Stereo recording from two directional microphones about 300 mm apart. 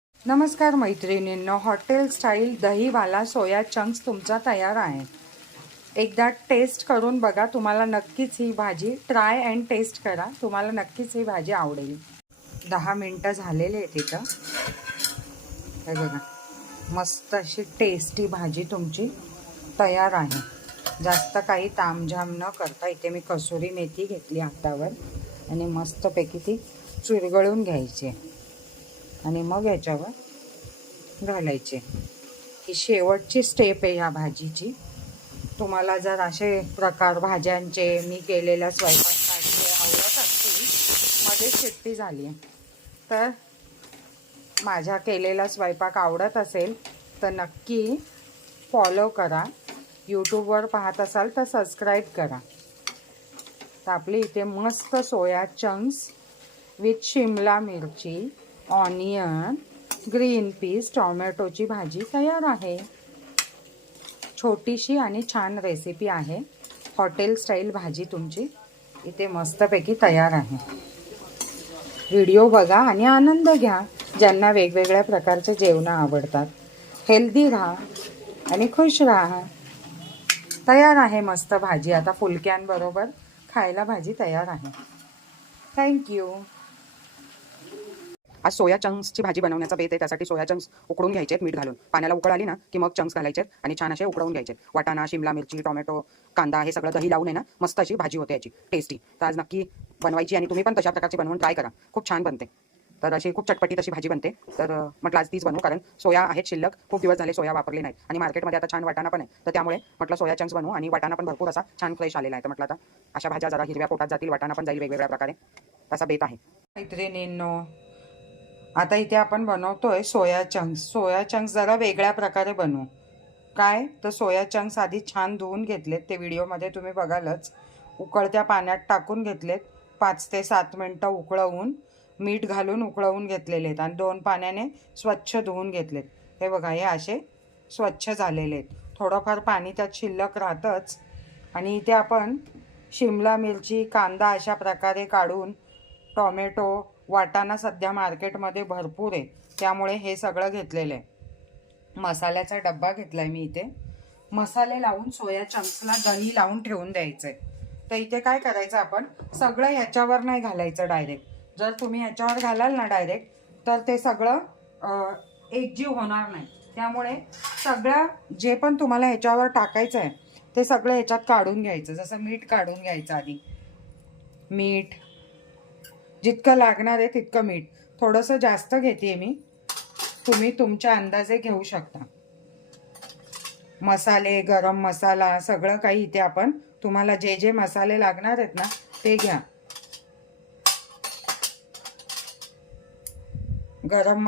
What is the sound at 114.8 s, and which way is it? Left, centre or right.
Speech, right.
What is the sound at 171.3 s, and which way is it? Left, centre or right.
A woman's voice, centre.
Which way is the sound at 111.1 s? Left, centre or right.
Right.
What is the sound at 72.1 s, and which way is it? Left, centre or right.
Speech, centre.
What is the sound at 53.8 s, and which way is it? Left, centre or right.
Speech, centre.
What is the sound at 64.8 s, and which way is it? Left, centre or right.
Speech, centre.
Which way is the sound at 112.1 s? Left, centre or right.
Centre.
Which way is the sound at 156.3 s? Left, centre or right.
Centre.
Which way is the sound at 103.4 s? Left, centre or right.
Centre.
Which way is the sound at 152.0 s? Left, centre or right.
Centre.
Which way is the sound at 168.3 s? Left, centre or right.
Centre.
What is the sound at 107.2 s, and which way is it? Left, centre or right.
Speech, centre.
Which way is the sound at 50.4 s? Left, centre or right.
Centre.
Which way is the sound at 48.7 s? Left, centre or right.
Centre.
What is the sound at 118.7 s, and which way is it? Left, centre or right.
A woman's voice, centre.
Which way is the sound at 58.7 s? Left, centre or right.
Centre.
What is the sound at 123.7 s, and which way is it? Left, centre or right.
A woman's voice, centre.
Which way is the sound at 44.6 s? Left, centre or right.
Centre.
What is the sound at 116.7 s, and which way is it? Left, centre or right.
A woman's voice, centre.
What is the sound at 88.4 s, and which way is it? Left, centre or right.
Speech, centre.